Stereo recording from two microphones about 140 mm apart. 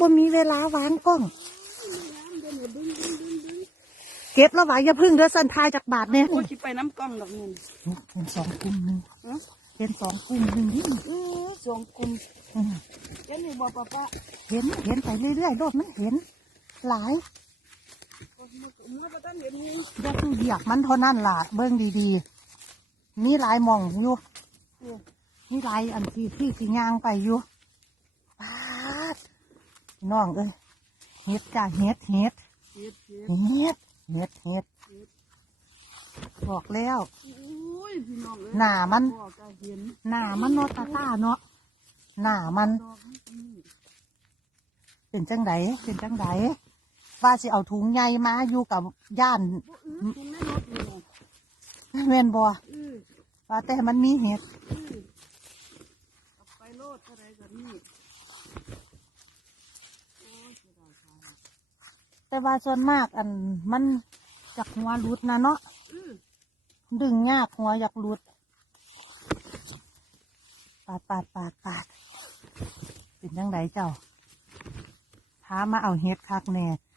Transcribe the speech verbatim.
บ่มีเวลาวางกล้องเก็บแล้วไว้อย่าพึ่งเด้อสันทายจากบาทเนี่ยโอ้ยไปน้ำกล้องดอกนึงเป็นสองกลุ่มหนึ่งเป็นสองกลุ่มหนึ่งนี่สองกลุ่มเห็นอยู่บ่ป้าป้าเห็นเห็นไปเรื่อยๆโลดมันเห็นหลายอย่าคือเหยียบมันเท่านั้นล่ะเบิ้งดีๆมีหลายมองอยู่มีหลายอันที่ที่ที่ย่างไปอยู่ป้าน้องเอ้ยเฮ็ดจ้าเฮ็ดเฮ็ดเฮ็ดเฮ็ดเฮ็ดเฮ็ดบอกแล้วหน้ามันหน้ามันเนาะตาตาเนาะหน้ามันเป็นจังไดเป็นจังไดว่าสิเอาถุงใหญ่มาอยู่กับย่านแม่นบ่ว่าแต่มันมีเห็ดไปโลดอะไรกันนี่แต่ว่าส่วนมากอันมันจากหัวรุดนะเนาะดึงยากหัวอยากรุดปาดปาดปาดปาดเป็นจังไดเจ้าพามาเอาเห็ดคักแน่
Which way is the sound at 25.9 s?
10° left (ahead or behind).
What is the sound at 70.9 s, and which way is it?
Speech, 15° left (ahead or behind).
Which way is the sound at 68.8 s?
45° left (ahead or behind).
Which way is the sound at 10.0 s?
35° left (ahead or behind).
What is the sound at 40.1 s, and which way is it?
Speech, 15° left (ahead or behind).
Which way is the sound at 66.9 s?
30° left (ahead or behind).